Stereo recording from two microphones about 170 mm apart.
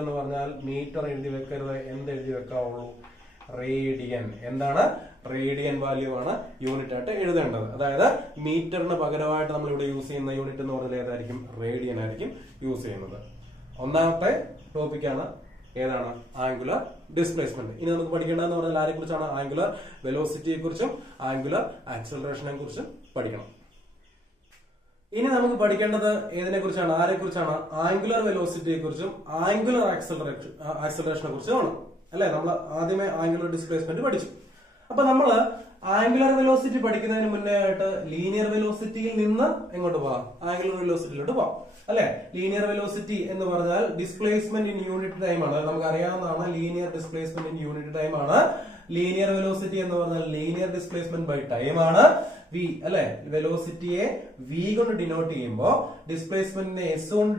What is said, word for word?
എന്ന് പറഞ്ഞാൽ മീറ്റർ എഴുതി വെക്കരുത്, എന്ത് എഴുതി വെക്കാവുള്ളൂ? റേഡിയൻ. എന്താണ്? റേഡിയൻ വാല്യൂ ആണ് യൂണിറ്റ് ആയിട്ട് എഴുതേണ്ടത്. അതായത് മീറ്ററിന് പകരമായിട്ട് നമ്മൾ ഇവിടെ യൂസ് ചെയ്യുന്ന യൂണിറ്റ് എന്ന് പറഞ്ഞാൽ ഏതായിരിക്കും? റേഡിയൻ ആയിരിക്കും യൂസ് ചെയ്യുന്നത്. ഒന്നാമത്തെ ടോപ്പിക്കാണ് ഏതാണ്? Angular displacement. ഇനി നമുക്ക് പഠിക്കേണ്ടതെന്ന് പറഞ്ഞാൽ ആരെ കുറിച്ചാണ്? ആംഗുലർ വെലോസിറ്റിയെ കുറിച്ചും ആംഗുലർ ആക്സലറേഷനെ കുറിച്ചും പഠിക്കണം. ഇനി നമുക്ക് പഠിക്കേണ്ടത് ഏതിനെ കുറിച്ചാണ്? ആരെ കുറിച്ചാണ്? ആംഗുലർ വെലോസിറ്റിയെ കുറിച്ചും ആംഗുലർ ആക്സലറേഷൻ ആക്സലറേഷനെ കുറിച്ചുമാണ് അല്ലെ. നമ്മൾ ആദ്യമേ ആംഗുലർ ഡിസ്പ്ലേസ്മെന്റ് പഠിച്ചു. അപ്പൊ നമ്മള് ആംഗുലർ വെലോസിറ്റി പഠിക്കുന്നതിന് മുന്നേ ആയിട്ട് ലീനിയർ വെലോസിറ്റിയിൽ നിന്ന് എങ്ങോട്ട് പോവാം? ആംഗുലർ വെലോസിറ്റിയിലോട്ട് പോവാം അല്ലെ. ലീനിയർ വെലോസിറ്റി എന്ന് പറഞ്ഞാൽ ഡിസ്പ്ലേസ്മെന്റ് ഇൻ യൂണിറ്റ് ടൈം ആണ്. നമുക്ക് അറിയാവുന്നതാണ് linear displacement in unit time ആണ്. ലീനിയർ വെലോസിറ്റി എന്ന് പറഞ്ഞാൽ ലീനിയർ ഡിസ്പ്ലേസ്മെന്റ് ബൈ ടൈം ആണ്. വി അല്ലെ, വെലോസിറ്റിയെ വി കൊണ്ട് ഡിനോട്ട് ചെയ്യുമ്പോൾ ഡിസ്പ്ലേസ്മെന്റിനെ എസ് കൊണ്ട്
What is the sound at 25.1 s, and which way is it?
A man's voice, 25° right (ahead or behind).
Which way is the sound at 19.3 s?
30° right (ahead or behind).